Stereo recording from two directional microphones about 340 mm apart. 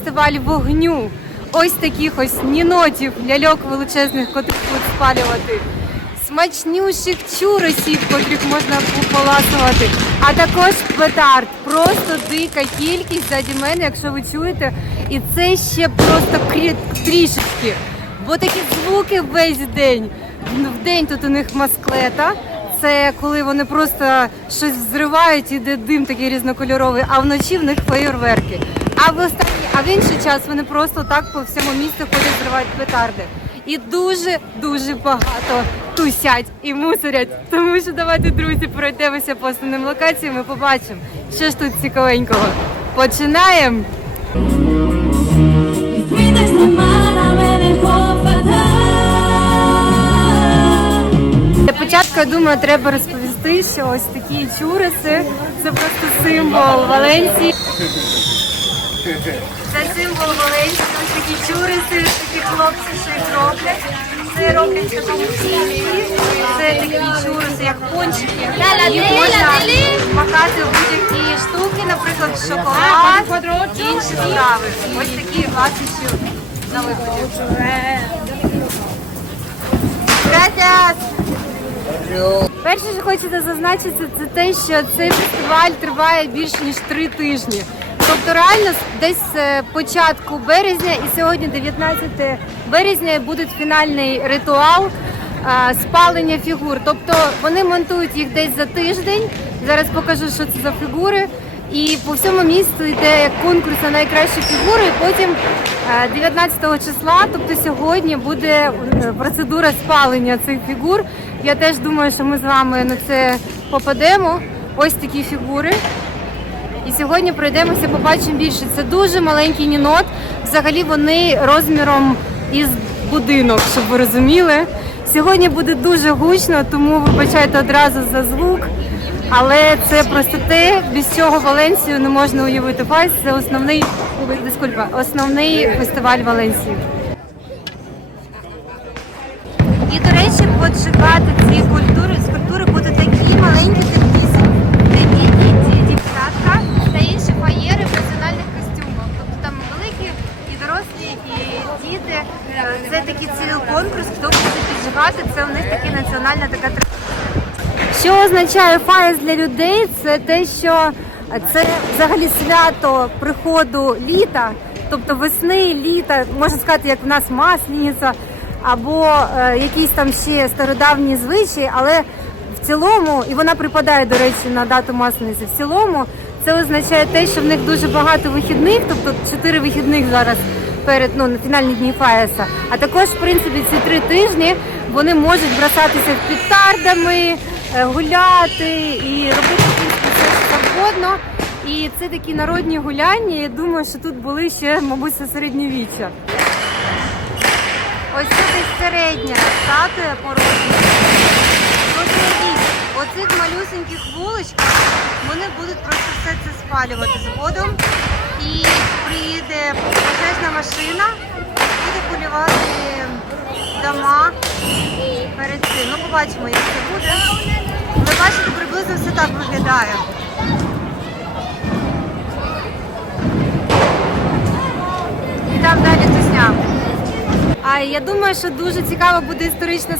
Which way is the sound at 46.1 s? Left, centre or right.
Centre.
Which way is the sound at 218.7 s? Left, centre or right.
Centre.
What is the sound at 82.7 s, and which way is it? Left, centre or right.
Speech, centre.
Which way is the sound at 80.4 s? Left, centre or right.
Centre.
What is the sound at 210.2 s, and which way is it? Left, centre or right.
Music, centre.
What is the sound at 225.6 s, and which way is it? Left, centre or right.
Vehicle, centre.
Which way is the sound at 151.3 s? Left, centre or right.
Centre.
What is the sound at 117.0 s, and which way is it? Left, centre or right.
A woman's voice, centre.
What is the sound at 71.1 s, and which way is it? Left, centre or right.
Children playing, centre.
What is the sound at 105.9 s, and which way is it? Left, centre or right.
Speech, centre.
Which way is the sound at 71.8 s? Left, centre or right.
Centre.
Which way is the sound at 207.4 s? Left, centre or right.
Centre.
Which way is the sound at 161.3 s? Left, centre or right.
Centre.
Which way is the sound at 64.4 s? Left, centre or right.
Centre.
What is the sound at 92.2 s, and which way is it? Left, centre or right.
Speech, centre.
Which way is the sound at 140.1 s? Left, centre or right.
Centre.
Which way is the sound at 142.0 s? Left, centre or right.
Centre.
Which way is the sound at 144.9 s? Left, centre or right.
Centre.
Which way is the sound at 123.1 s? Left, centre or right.
Centre.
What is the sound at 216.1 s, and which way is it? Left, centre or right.
Speech, centre.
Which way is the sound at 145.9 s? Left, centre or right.
Centre.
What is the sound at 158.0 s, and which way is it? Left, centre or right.
Speech, centre.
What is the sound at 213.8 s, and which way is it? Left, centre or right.
Speech, centre.